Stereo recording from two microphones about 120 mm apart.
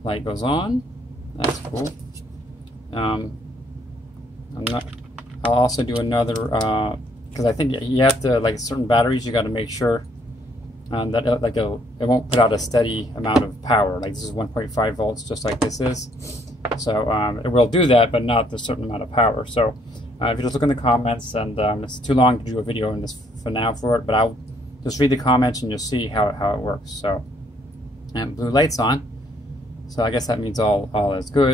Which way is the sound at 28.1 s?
30° left (ahead or behind).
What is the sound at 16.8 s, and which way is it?
Speech, 40° left (ahead or behind).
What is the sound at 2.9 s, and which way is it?
Speech, 45° left (ahead or behind).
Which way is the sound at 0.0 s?
40° left (ahead or behind).